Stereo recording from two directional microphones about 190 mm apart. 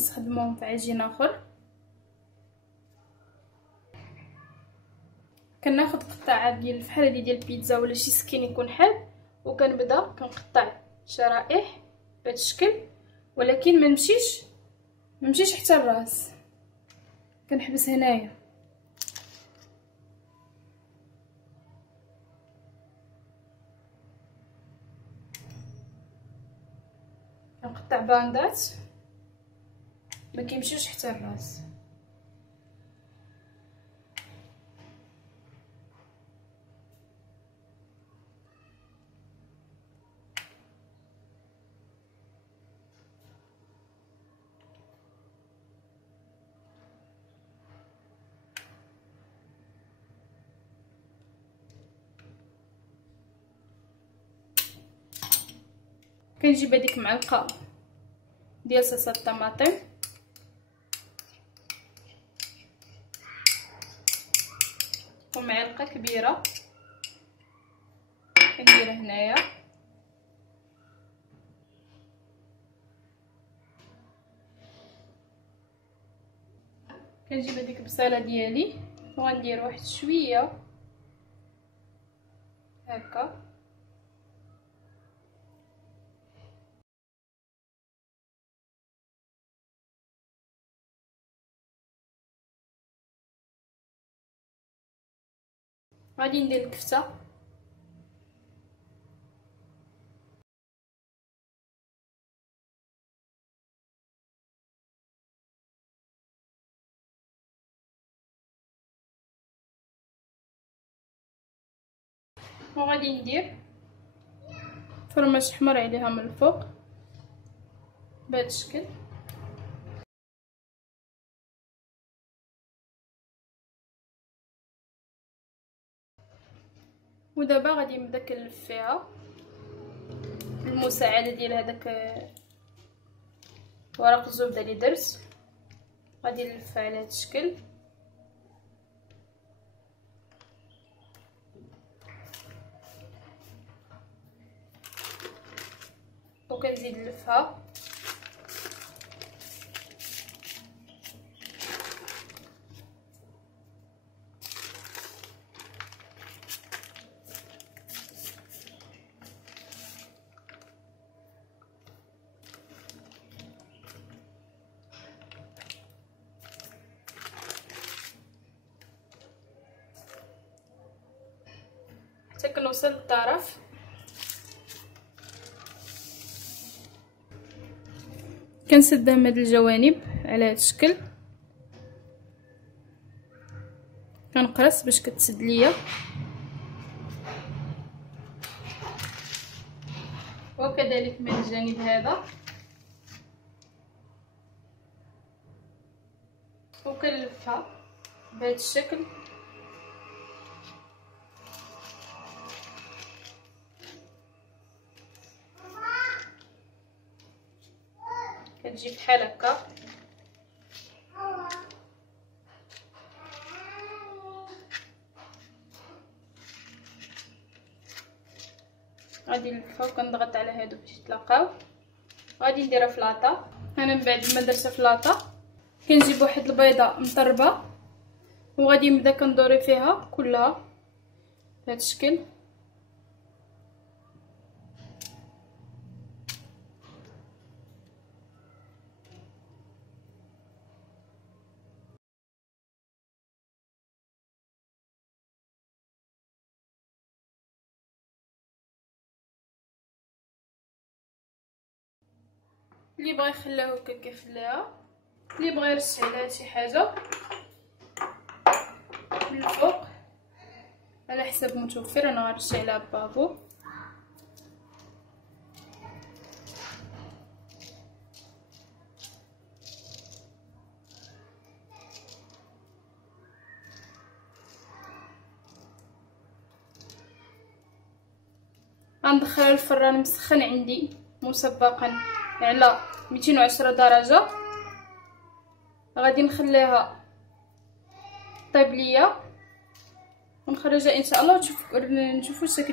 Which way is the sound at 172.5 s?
45° left (ahead or behind).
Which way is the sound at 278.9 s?
60° left (ahead or behind).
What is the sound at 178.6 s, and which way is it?
A woman's voice, 65° left (ahead or behind).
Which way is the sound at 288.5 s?
65° left (ahead or behind).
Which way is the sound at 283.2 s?
55° left (ahead or behind).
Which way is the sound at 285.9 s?
60° left (ahead or behind).